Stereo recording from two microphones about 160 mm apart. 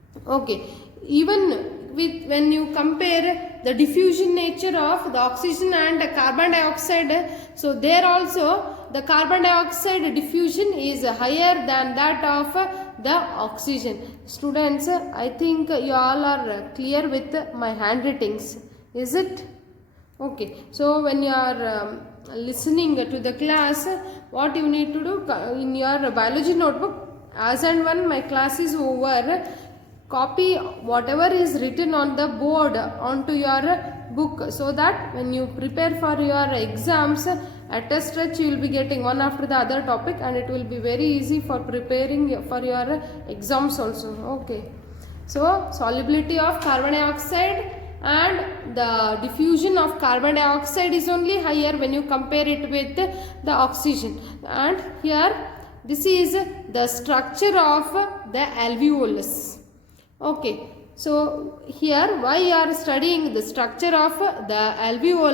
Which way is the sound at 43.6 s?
25° left (ahead or behind).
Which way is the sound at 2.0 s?
45° left (ahead or behind).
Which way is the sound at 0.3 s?
30° left (ahead or behind).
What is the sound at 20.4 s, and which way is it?
A woman's voice, 30° left (ahead or behind).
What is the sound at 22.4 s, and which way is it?
A woman's voice, 30° left (ahead or behind).